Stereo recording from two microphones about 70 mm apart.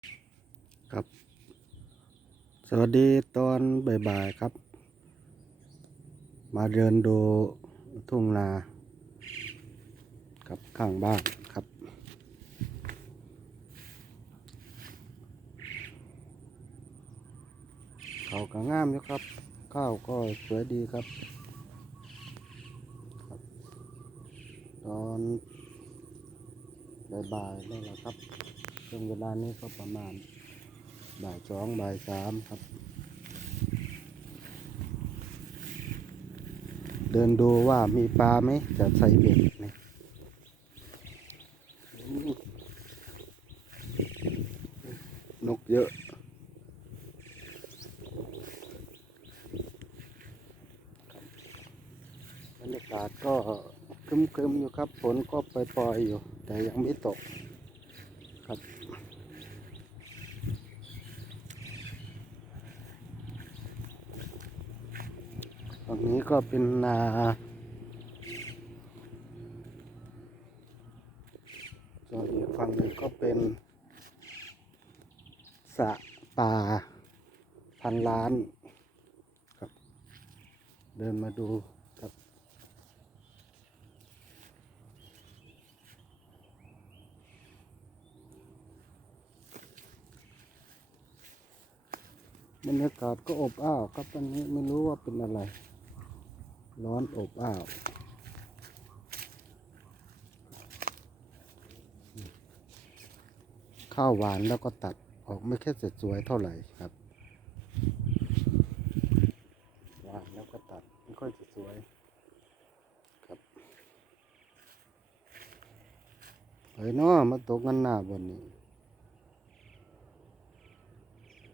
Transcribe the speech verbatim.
ครับสวัสดีตอนบ่ายๆครับมาเดินดูทุ่งนาครับข้างบ้านครับเขาก็งามอยู่ครับข้าวก็สวยดีครับตอนบ่ายๆนี่แหละครับช่วงเวลานี้ก็ประมาณบ่ายสองบ่ายสามครับเดินดูว่ามีปลาไหมจะใส่เบ็ดนี่นกเยอะบรรยากาศก็ครึมๆอยู่ครับฝนก็ปล่อยๆอยู่แต่ยังไม่ตกครับตรงนี้ก็เป็นนาส่วนอีกฝั่งหนึ่งก็เป็นสระป่าพันล้านครับเดินมาดูครับบรรยากาศก็อบอ้าวครับตอนนี้ไม่รู้ว่าเป็นอะไรร้อนอบอ้าวข้าวหวานแล้วก็ตัดออกไม่แค่สวยๆเท่าไหร่ครับหวานแล้วก็ตัดไม่ค่อยสวยครับเฮ้ยน้อมาตกกันหน้าบนนี้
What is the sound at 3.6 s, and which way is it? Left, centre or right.
Speech, left.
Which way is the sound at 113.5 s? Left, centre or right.
Left.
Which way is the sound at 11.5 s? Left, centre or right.
Centre.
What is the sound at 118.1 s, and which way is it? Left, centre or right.
A man's voice, centre.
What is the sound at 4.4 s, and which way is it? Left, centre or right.
Speech, centre.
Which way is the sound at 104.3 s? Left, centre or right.
Left.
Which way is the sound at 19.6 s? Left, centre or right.
Left.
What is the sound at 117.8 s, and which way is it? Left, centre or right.
Speech, centre.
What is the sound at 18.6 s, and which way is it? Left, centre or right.
Speech, centre.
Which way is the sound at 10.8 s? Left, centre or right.
Centre.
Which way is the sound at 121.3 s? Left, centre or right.
Centre.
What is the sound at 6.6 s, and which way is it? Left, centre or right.
Speech, centre.